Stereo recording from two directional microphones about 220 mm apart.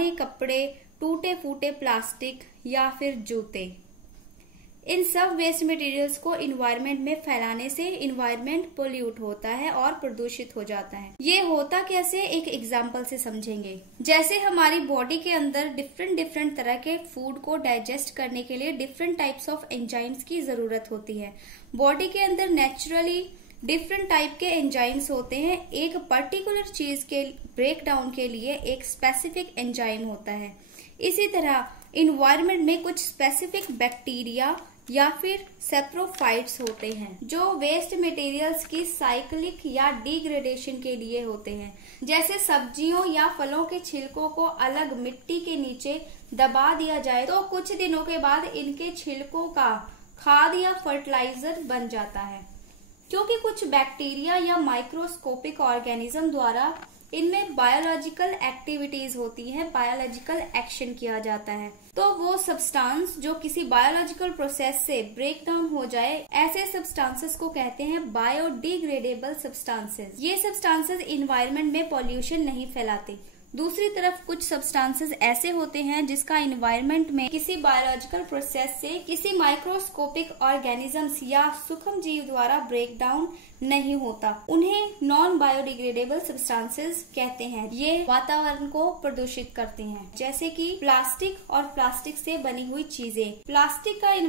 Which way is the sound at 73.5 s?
50° right (ahead or behind).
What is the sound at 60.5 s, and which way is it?
A woman's voice, 50° right (ahead or behind).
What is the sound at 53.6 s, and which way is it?
A woman's voice, 50° right (ahead or behind).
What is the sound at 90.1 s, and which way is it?
A woman's voice, 50° right (ahead or behind).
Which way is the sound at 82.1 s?
50° right (ahead or behind).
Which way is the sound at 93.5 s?
45° right (ahead or behind).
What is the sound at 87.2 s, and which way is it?
A woman's voice, 50° right (ahead or behind).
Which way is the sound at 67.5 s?
45° right (ahead or behind).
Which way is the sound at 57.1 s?
50° right (ahead or behind).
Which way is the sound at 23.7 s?
45° right (ahead or behind).